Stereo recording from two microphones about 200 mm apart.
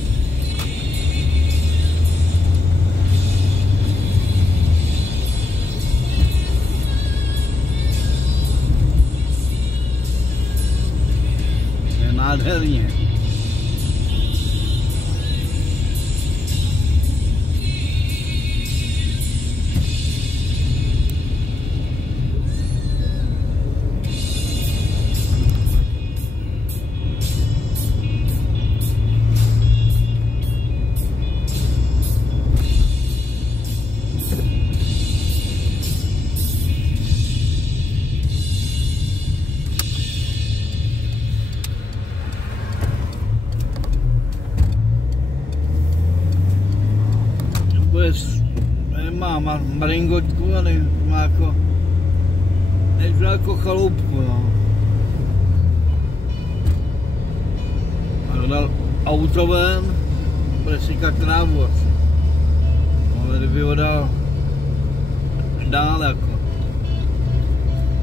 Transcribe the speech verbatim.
नादर ही हैं। Má maringotku, ale má jako, jako chaloupku, no. A dal auto ven, bude sykat trávu asi. Ale kdyby ho dal dál jako.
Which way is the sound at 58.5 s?
30° left (ahead or behind).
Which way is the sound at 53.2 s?
30° left (ahead or behind).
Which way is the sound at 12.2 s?
30° left (ahead or behind).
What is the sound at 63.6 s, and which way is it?
Speech, 30° left (ahead or behind).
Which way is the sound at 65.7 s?
30° left (ahead or behind).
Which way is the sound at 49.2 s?
30° left (ahead or behind).